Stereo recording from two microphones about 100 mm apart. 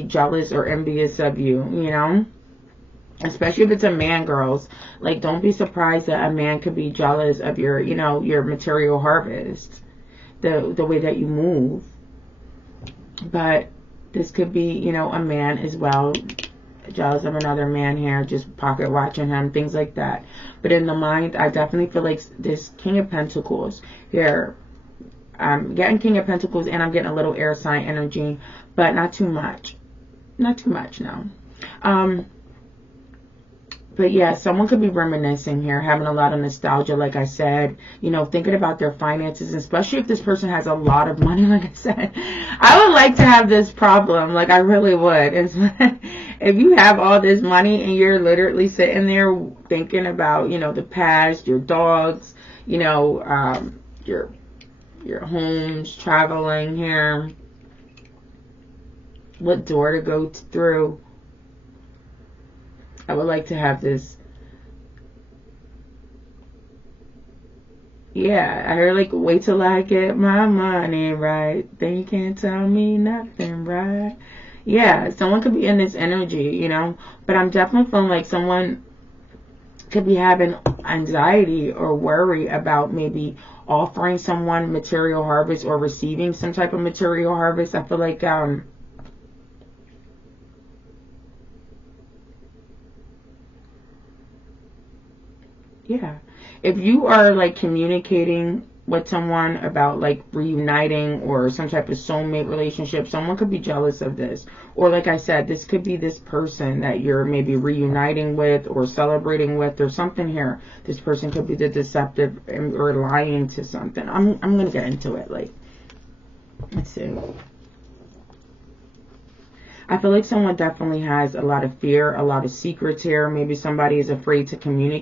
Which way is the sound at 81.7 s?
15° left (ahead or behind).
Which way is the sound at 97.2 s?
20° left (ahead or behind).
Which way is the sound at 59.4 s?
20° left (ahead or behind).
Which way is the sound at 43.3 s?
15° left (ahead or behind).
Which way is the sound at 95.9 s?
15° left (ahead or behind).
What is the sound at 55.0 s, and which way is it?
A man's voice, 15° left (ahead or behind).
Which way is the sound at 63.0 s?
20° left (ahead or behind).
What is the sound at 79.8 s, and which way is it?
Speech, 20° left (ahead or behind).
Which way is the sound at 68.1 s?
15° left (ahead or behind).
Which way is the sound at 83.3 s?
20° left (ahead or behind).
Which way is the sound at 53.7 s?
15° left (ahead or behind).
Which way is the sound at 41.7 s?
15° left (ahead or behind).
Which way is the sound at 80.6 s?
20° left (ahead or behind).